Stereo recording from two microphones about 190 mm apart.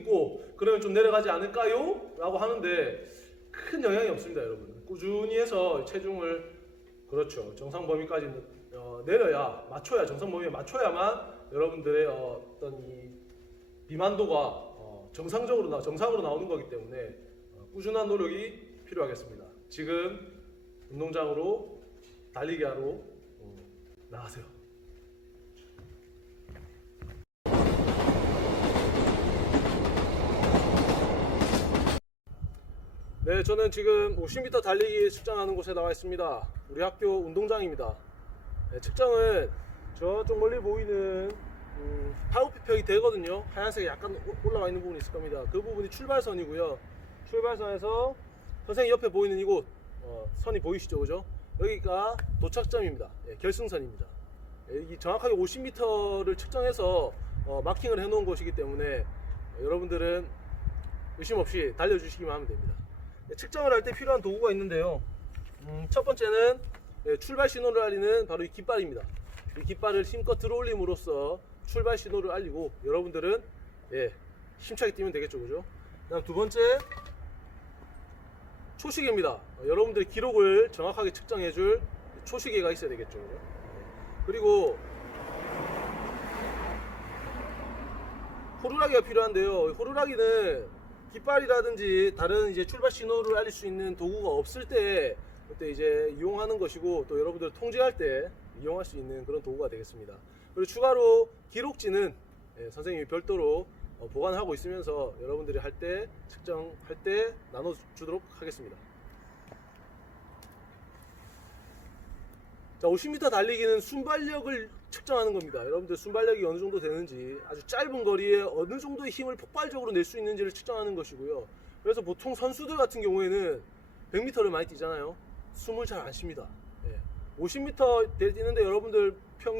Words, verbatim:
있고 그러면 좀 내려가지 않을까요? 라고 하는데 큰 영향이 없습니다, 여러분. 꾸준히 해서 체중을 그렇죠 정상 범위까지 어, 내려야 맞춰야 정상 범위에 맞춰야만 여러분들의 어, 어떤 이 비만도가 어, 정상적으로 나 정상으로 나오는 거기 때문에 어, 꾸준한 노력이 필요하겠습니다. 지금 운동장으로 달리기 하러 어, 나가세요. 네, 저는 지금 오십 미터 달리기 측정하는 곳에 나와 있습니다. 우리 학교 운동장입니다. 네, 측정은 저쪽 멀리 보이는 음, 파우피평이 되거든요. 하얀색에 약간 올라와 있는 부분이 있을 겁니다. 그 부분이 출발선이고요. 출발선에서 선생님 옆에 보이는 이곳 어, 선이 보이시죠, 그죠? 여기가 도착점입니다. 예, 결승선입니다. 예, 정확하게 오십 미터를 측정해서 어, 마킹을 해 놓은 곳이기 때문에 어, 여러분들은 의심 없이 달려주시기만 하면 됩니다. 예, 측정을 할 때 필요한 도구가 있는데요. 음, 첫 번째는 예, 출발 신호를 알리는 바로 이 깃발입니다. 이 깃발을 힘껏 들어 올림으로써 출발 신호를 알리고 여러분들은 예, 힘차게 뛰면 되겠죠, 그죠? 그다음 두 번째 초시계입니다. 어, 여러분들의 기록을 정확하게 측정해줄 초시계가 있어야 되겠죠, 그죠? 예. 그리고 호루라기가 필요한데요. 호루라기는 깃발이라든지 다른 이제 출발 신호를 알릴 수 있는 도구가 없을 때 그때 이제 이용하는 것이고 또 여러분들 통제할 때 이용할 수 있는 그런 도구가 되겠습니다. 그리고 추가로 기록지는 예, 선생님이 별도로 어, 보관하고 있으면서 여러분들이 할 때 측정할 때 나눠주도록 하겠습니다. 자, 오십 미터 달리기는 순발력을 측정하는 겁니다. 여러분들 순발력이 어느 정도 되는지 아주 짧은 거리에 어느 정도의 힘을 폭발적으로 낼 수 있는지를 측정하는 것이고요. 그래서 보통 선수들 같은 경우에는 백 미터를 많이 뛰잖아요. 숨을 잘 안 쉽니다. 예. 오십 미터 뛰는데 여러분들 평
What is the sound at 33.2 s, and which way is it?
Speech, 10° left (ahead or behind).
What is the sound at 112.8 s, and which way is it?
A man's voice, 15° left (ahead or behind).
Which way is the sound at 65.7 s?
5° left (ahead or behind).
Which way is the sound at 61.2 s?
15° left (ahead or behind).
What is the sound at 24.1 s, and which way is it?
Speech, 5° right (ahead or behind).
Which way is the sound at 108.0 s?
15° left (ahead or behind).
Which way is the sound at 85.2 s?
30° left (ahead or behind).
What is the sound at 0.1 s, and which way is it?
A man's voice, 5° right (ahead or behind).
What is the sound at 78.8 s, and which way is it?
A man's voice, 15° left (ahead or behind).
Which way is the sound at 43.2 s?
15° left (ahead or behind).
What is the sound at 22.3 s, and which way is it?
Speech, 5° right (ahead or behind).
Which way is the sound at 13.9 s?
5° right (ahead or behind).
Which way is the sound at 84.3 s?
15° left (ahead or behind).